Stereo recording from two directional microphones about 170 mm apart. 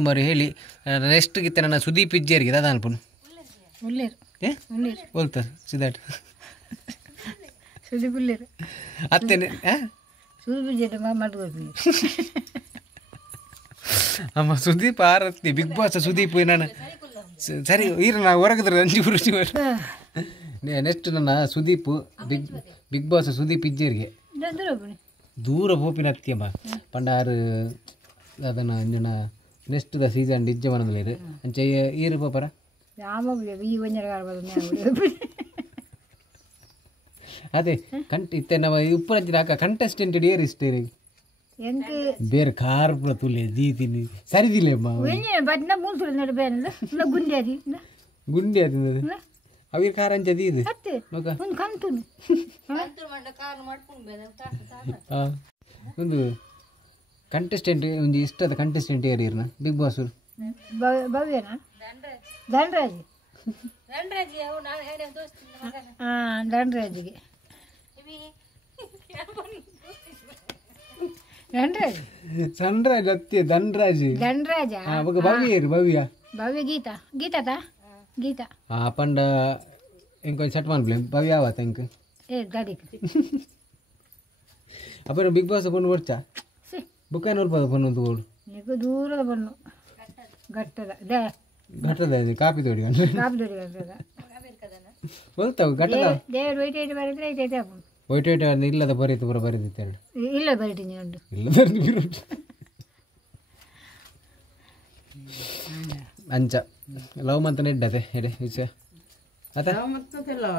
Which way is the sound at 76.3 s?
5° right (ahead or behind).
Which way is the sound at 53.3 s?
35° right (ahead or behind).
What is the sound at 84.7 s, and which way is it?
Speech, 35° left (ahead or behind).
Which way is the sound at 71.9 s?
35° left (ahead or behind).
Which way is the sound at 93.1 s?
10° right (ahead or behind).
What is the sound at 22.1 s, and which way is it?
Speech, 20° left (ahead or behind).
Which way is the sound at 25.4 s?
35° left (ahead or behind).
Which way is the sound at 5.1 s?
40° left (ahead or behind).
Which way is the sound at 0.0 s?
30° left (ahead or behind).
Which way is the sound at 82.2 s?
5° right (ahead or behind).